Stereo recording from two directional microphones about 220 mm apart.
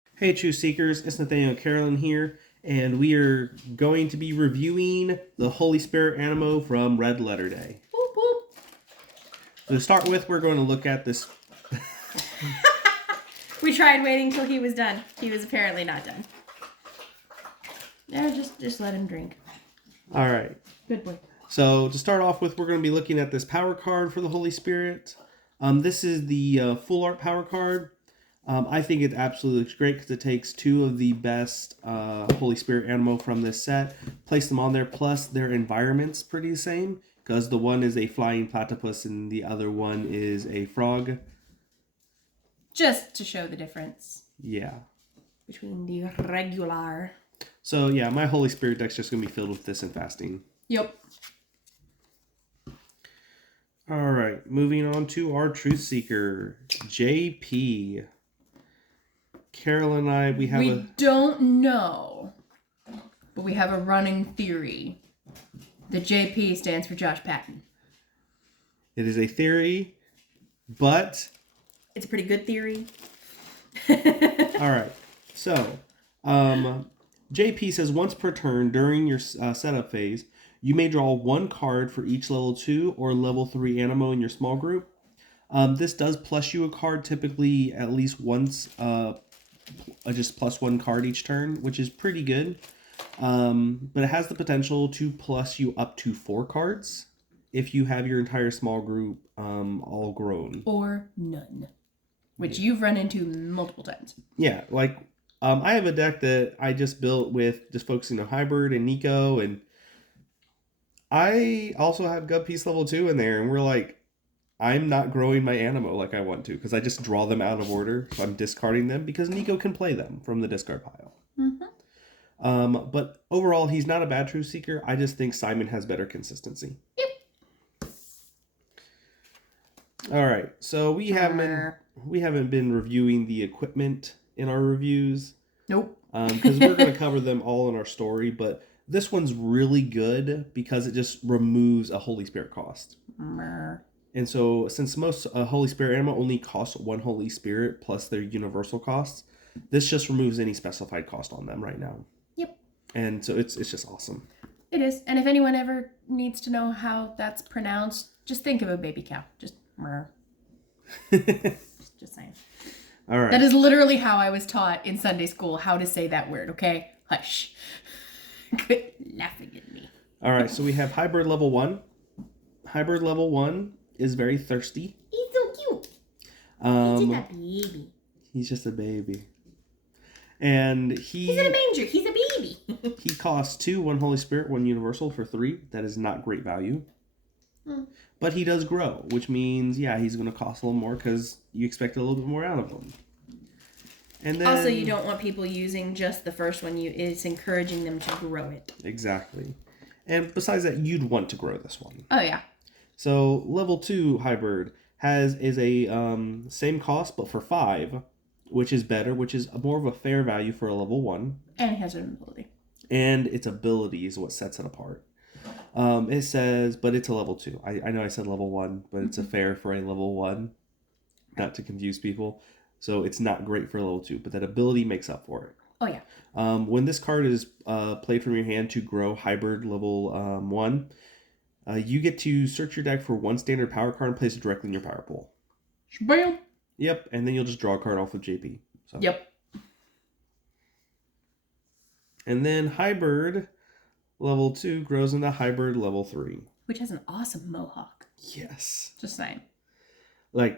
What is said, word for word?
Hey Truth Seekers, it's Nathaniel Carolyn here, and we are going to be reviewing the Holy Spirit Animo from Red Letter Day. Boop, boop. So to start with, we're going to look at this. We tried waiting till he was done. He was apparently not done. No, just, just let him drink. All right. Good boy. So to start off with, we're going to be looking at this power card for the Holy Spirit. Um, this is the uh, full art power card. Um, I think it absolutely looks great because it takes two of the best uh, Holy Spirit Animo from this set, place them on there, plus their environment's pretty the same, because the one is a flying platypus and the other one is a frog. Just to show the difference. Yeah. Between the regular. So yeah, my Holy Spirit deck's just going to be filled with this and fasting. Yep. Alright, moving on to our Truth Seeker, J P. Carol and I, we have we a... We don't know, but we have a running theory that J P stands for Josh Patton. It is a theory, but... It's a pretty good theory. Alright, so, um, J P says once per turn during your uh, setup phase, you may draw one card for each level two or level three Animo in your small group. Um, this does plus you a card typically at least once, uh, just plus one card each turn, which is pretty good. Um, but it has the potential to plus you up to four cards if you have your entire small group um, all grown. Or none, which yeah. you've run into multiple times. Yeah, like um, I have a deck that I just built with just focusing on Hybrid and Nico, and I also have Gub Peace level two in there, and we're like, I'm not growing my Animo like I want to, because I just draw them out of order, so I'm discarding them, because Nico can play them from the discard pile. Mm-hmm. Um, but overall, he's not a bad Truth Seeker. I just think Simon has better consistency. Yep. Alright, so we haven't, been, we haven't been reviewing the equipment in our reviews. Nope. Because um, we're going to cover them all in our story, but this one's really good because it just removes a Holy Spirit cost. Mer. And so, since most uh, Holy Spirit Animo only costs one Holy Spirit plus their universal costs, this just removes any specified cost on them right now. Yep. And so, it's it's just awesome. It is. And if anyone ever needs to know how that's pronounced, just think of a baby cow. Just mer. just, just saying. All right. That is literally how I was taught in Sunday school how to say that word, okay? Hush. Quit laughing at me. All right, so we have Hybrid level one. Hybrid level one is very thirsty. He's so cute. Um, he's just a baby. He's just a baby. And he... He's in a manger. He's a baby. He costs two, one Holy Spirit, one Universal for three. That is not great value. Hmm. But he does grow, which means, yeah, he's going to cost a little more because you expect a little bit more out of him. And then, also, you don't want people using just the first one. You It's encouraging them to grow it. Exactly. And besides that, you'd want to grow this one. Oh, yeah. So, level two Hybrid has is a um, same cost, but for five, which is better, which is more of a fair value for a level one. And it has an ability. And its ability is what sets it apart. Um, it says, but it's a level two. I, I know I said level one, but it's a fair for a level one. Not to confuse people. So it's not great for level two, but that ability makes up for it. Oh, yeah. Um, when this card is uh, played from your hand to grow Hybrid level um, one, uh, you get to search your deck for one standard power card and place it directly in your power pool. Bam! Yep, and then you'll just draw a card off of J P. So. Yep. And then Hybrid level two grows into Hybrid level three. Which has an awesome mohawk. Yes. Just saying. Like,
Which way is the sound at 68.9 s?
40° right (ahead or behind).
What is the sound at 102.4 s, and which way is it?
Speech, 50° left (ahead or behind).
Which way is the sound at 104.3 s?
40° right (ahead or behind).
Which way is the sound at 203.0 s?
35° right (ahead or behind).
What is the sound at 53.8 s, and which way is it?
Speech, 45° right (ahead or behind).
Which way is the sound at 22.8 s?
40° right (ahead or behind).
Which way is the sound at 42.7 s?
50° left (ahead or behind).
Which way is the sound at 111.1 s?
40° right (ahead or behind).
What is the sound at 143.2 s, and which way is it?
Speech, 50° left (ahead or behind).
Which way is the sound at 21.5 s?
40° right (ahead or behind).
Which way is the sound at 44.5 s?
40° right (ahead or behind).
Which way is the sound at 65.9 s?
50° left (ahead or behind).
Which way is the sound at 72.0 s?
50° left (ahead or behind).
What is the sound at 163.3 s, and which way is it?
A woman's voice, 50° left (ahead or behind).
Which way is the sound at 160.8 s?
40° right (ahead or behind).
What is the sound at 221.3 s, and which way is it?
Speech, 35° right (ahead or behind).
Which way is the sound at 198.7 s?
45° right (ahead or behind).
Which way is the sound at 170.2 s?
35° right (ahead or behind).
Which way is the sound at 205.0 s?
35° right (ahead or behind).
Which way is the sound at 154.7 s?
50° left (ahead or behind).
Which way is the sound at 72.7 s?
35° left (ahead or behind).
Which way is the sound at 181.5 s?
50° left (ahead or behind).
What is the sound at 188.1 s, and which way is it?
Speech, 40° right (ahead or behind).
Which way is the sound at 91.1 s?
40° right (ahead or behind).